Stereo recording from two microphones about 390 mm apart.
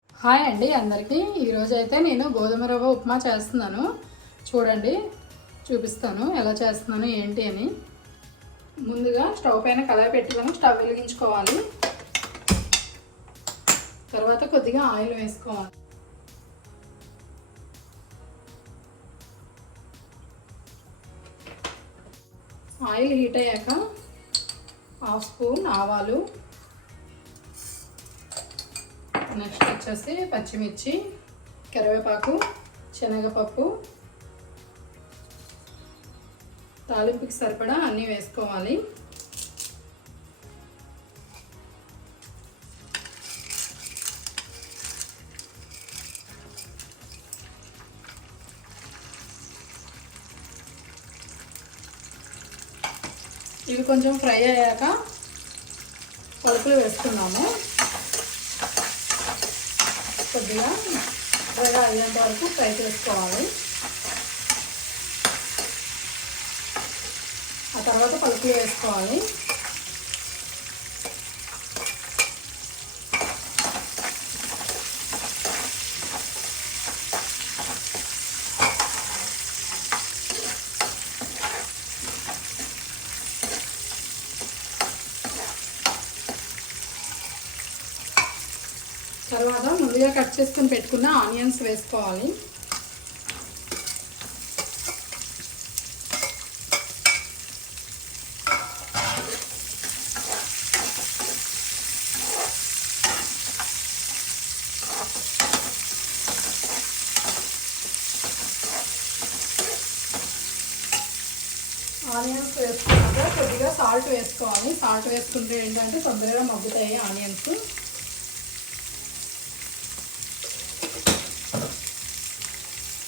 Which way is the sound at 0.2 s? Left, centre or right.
Centre.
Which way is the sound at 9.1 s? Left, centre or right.
Left.